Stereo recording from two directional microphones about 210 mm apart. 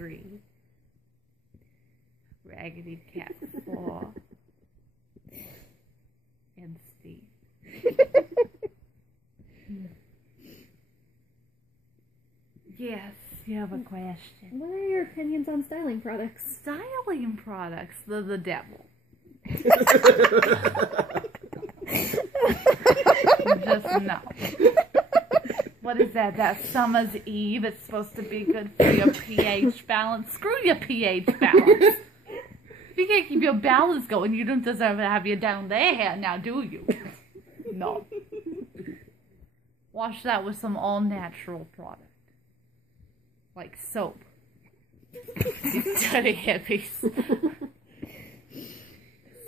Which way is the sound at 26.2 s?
5° left (ahead or behind).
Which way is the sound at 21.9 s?
5° left (ahead or behind).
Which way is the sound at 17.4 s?
5° right (ahead or behind).